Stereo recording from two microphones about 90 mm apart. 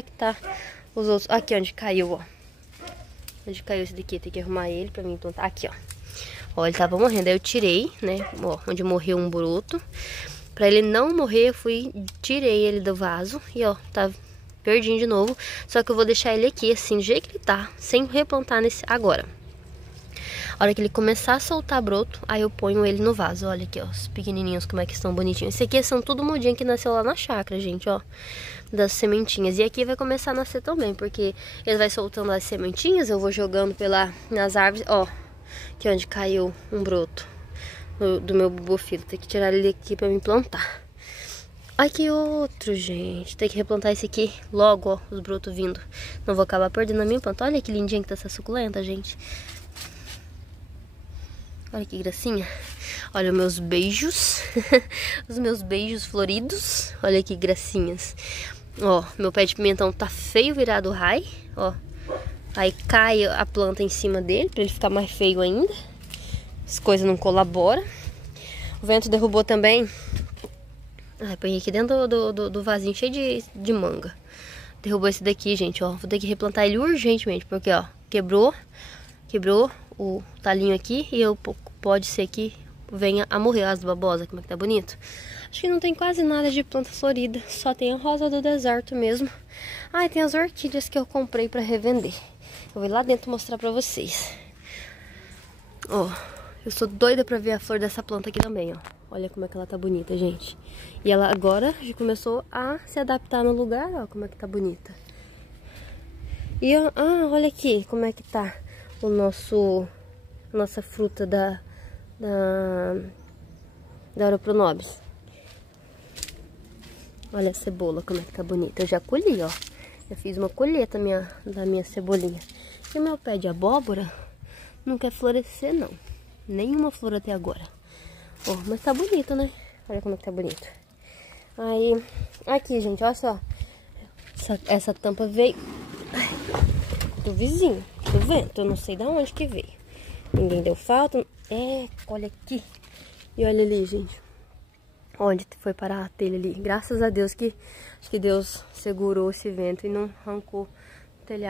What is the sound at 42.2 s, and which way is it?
Speech, 25° left (ahead or behind).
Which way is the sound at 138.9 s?
90° left.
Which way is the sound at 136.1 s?
35° left (ahead or behind).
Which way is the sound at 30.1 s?
35° left (ahead or behind).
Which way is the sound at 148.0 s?
55° left (ahead or behind).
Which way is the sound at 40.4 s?
50° left (ahead or behind).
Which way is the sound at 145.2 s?
20° left (ahead or behind).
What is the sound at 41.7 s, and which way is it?
Speech, 40° left (ahead or behind).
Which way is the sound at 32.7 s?
35° left (ahead or behind).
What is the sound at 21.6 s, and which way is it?
Speech, 5° left (ahead or behind).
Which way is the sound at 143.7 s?
45° left (ahead or behind).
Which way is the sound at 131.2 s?
40° left (ahead or behind).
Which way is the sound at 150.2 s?
5° right (ahead or behind).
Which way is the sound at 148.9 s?
20° left (ahead or behind).